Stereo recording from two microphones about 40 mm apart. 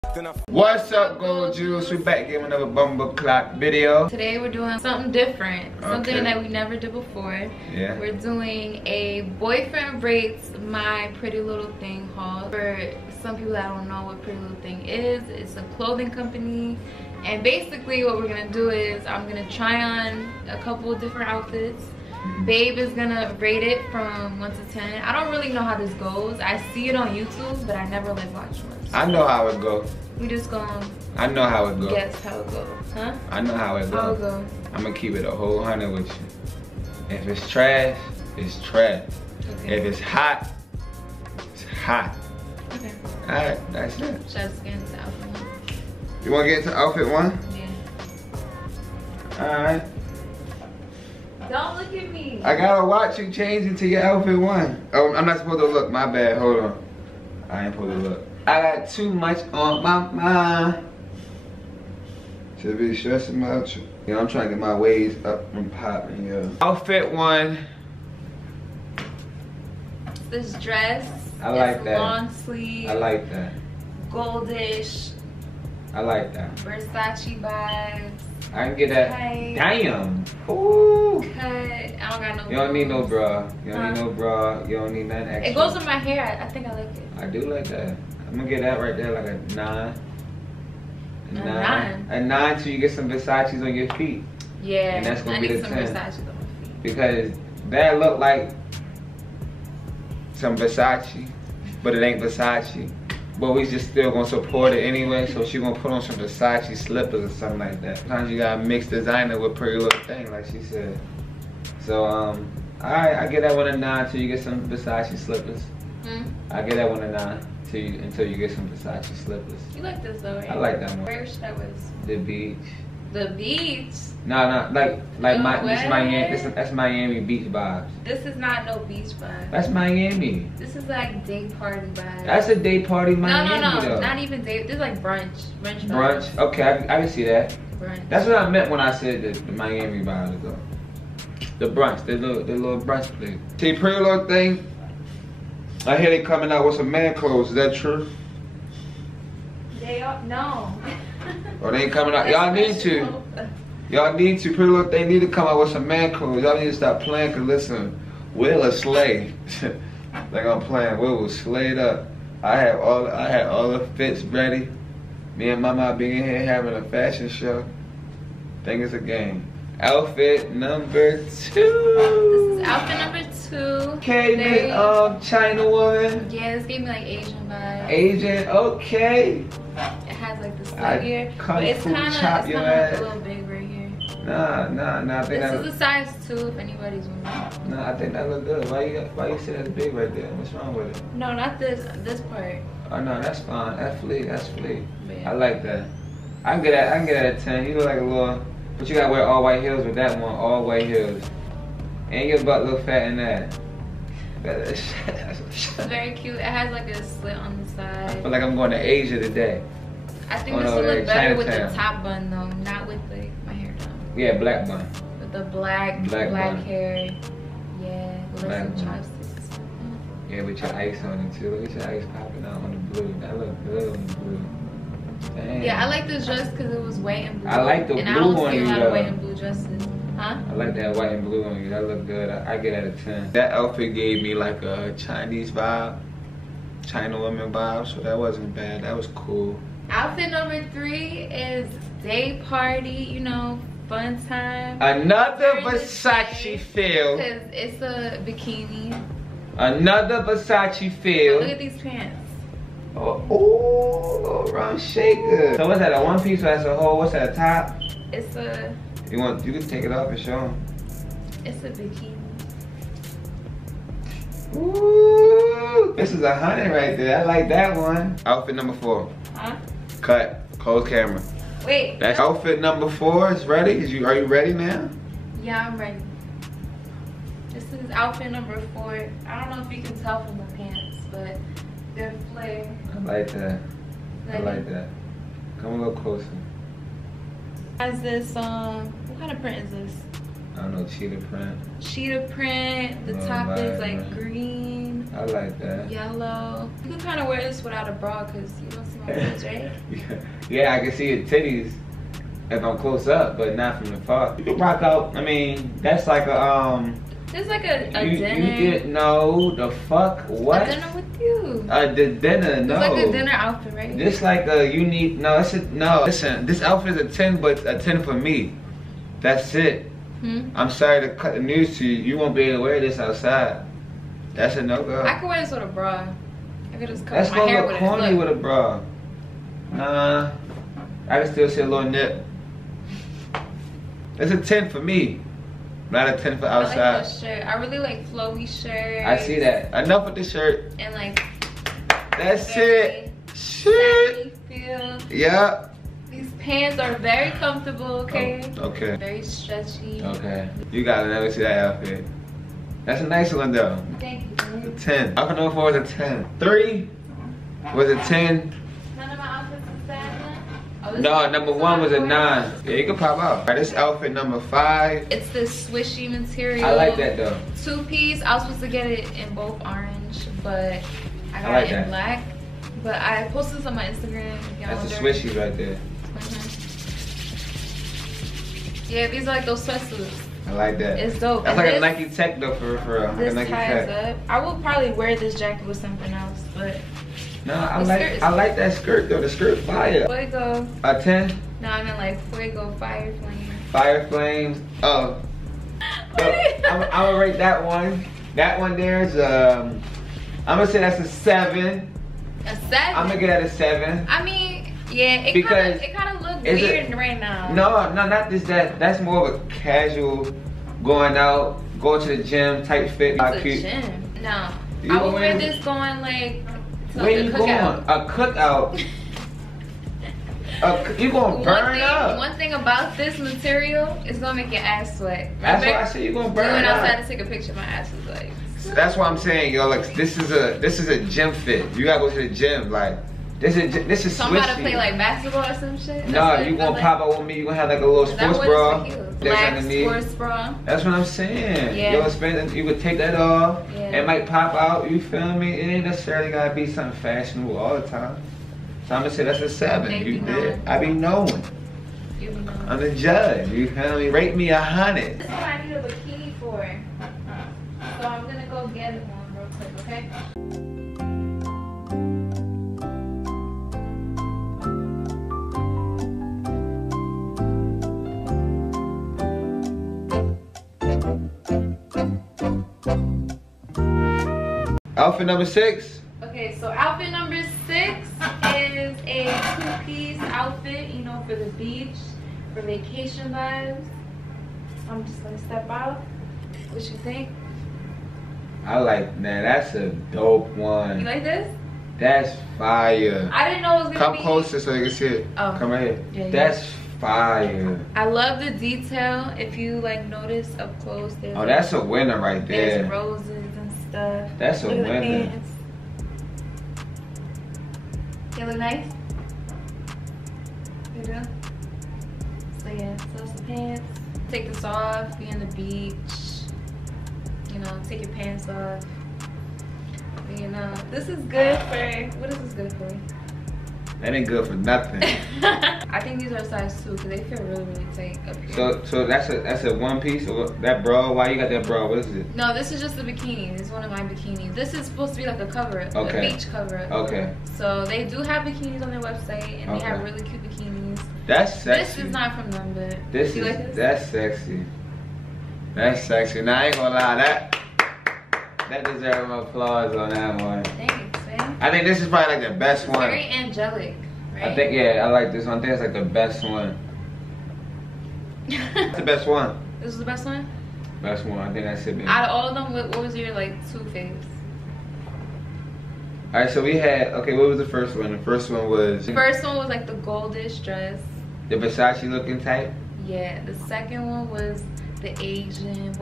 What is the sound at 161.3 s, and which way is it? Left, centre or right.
Speech, centre.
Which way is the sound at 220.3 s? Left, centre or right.
Centre.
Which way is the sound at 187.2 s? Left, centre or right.
Centre.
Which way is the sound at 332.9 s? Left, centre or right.
Centre.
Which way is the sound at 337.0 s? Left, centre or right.
Centre.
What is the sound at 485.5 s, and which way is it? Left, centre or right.
Speech, centre.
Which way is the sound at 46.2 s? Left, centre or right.
Centre.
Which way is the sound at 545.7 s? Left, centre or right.
Centre.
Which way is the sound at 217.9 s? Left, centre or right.
Centre.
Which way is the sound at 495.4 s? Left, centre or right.
Centre.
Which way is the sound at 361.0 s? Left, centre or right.
Centre.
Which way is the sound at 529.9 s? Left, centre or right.
Centre.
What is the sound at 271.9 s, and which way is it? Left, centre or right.
Speech, centre.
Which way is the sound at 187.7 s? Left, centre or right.
Centre.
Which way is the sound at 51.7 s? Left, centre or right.
Centre.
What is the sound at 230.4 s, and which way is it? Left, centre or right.
A woman's voice, centre.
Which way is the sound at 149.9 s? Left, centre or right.
Centre.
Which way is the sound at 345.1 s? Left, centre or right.
Centre.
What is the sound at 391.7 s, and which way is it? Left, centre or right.
A woman's voice, centre.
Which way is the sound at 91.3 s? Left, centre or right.
Centre.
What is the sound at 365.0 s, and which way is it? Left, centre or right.
A woman's voice, centre.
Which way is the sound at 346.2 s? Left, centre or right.
Centre.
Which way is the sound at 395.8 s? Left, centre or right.
Centre.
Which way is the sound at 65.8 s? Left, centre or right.
Centre.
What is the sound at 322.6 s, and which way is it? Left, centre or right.
A woman's voice, centre.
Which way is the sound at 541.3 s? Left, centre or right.
Centre.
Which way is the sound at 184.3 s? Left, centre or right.
Centre.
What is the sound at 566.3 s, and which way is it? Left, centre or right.
A man's voice, centre.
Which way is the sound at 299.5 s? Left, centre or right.
Centre.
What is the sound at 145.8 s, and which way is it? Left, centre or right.
A man's voice, centre.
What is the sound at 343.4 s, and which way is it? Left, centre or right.
Music, centre.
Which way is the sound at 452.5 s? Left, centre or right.
Centre.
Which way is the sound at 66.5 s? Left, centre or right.
Centre.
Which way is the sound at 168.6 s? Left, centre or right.
Centre.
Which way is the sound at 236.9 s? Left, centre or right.
Centre.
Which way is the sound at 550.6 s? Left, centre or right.
Centre.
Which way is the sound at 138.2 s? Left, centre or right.
Centre.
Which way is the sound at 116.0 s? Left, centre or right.
Centre.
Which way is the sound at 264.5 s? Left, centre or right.
Centre.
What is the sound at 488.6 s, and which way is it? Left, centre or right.
Speech, centre.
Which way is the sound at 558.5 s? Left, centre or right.
Centre.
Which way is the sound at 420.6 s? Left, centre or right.
Centre.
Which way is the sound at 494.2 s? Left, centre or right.
Centre.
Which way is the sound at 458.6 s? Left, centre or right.
Centre.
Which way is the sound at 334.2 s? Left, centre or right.
Centre.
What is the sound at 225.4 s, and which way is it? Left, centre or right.
A woman's voice, centre.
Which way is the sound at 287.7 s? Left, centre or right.
Centre.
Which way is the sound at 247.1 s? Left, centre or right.
Centre.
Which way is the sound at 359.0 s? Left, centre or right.
Centre.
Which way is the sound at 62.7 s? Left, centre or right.
Centre.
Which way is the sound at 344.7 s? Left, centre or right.
Centre.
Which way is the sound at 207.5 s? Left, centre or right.
Centre.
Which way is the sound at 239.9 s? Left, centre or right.
Centre.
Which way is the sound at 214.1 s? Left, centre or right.
Centre.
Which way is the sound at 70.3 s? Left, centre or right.
Centre.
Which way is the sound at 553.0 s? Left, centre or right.
Centre.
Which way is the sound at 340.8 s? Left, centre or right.
Centre.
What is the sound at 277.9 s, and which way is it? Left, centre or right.
A woman's voice, centre.